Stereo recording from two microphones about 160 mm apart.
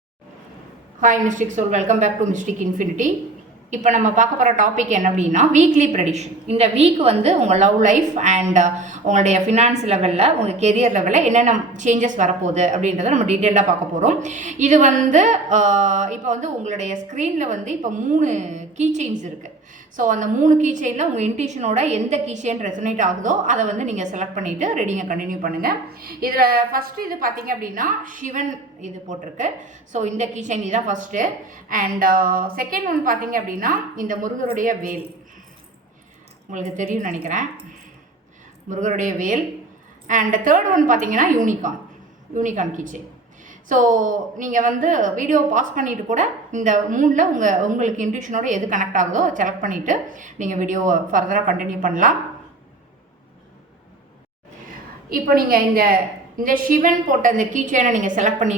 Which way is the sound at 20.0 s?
55° right (ahead or behind).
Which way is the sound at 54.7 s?
65° right (ahead or behind).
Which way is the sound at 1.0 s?
55° right (ahead or behind).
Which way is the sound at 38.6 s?
50° right (ahead or behind).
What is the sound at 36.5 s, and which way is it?
A woman's voice, 50° right (ahead or behind).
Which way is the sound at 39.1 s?
55° right (ahead or behind).